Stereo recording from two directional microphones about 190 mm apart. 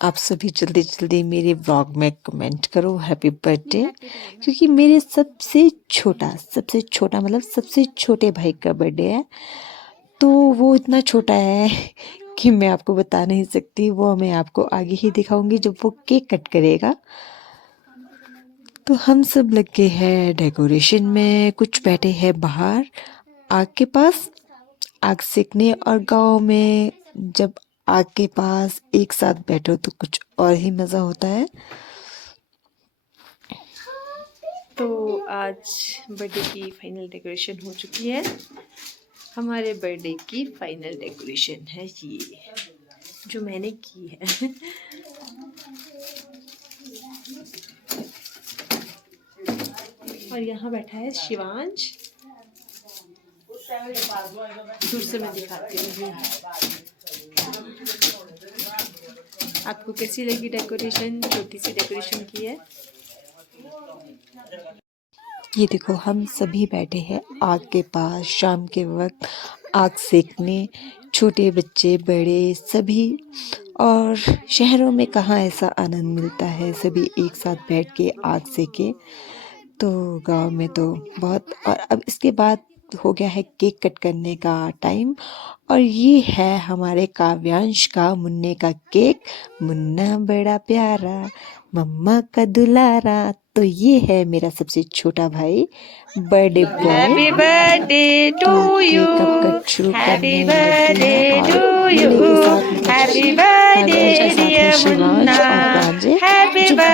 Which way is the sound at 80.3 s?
45° left (ahead or behind).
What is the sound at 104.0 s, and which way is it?
Music, 10° right (ahead or behind).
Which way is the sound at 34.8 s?
Centre (ahead or behind).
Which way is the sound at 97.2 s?
5° right (ahead or behind).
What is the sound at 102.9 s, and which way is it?
Female singing, 15° right (ahead or behind).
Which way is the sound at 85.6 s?
30° left (ahead or behind).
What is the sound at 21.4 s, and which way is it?
Speech, 30° left (ahead or behind).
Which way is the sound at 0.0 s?
30° left (ahead or behind).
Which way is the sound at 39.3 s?
5° right (ahead or behind).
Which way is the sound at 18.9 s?
30° left (ahead or behind).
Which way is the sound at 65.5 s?
30° left (ahead or behind).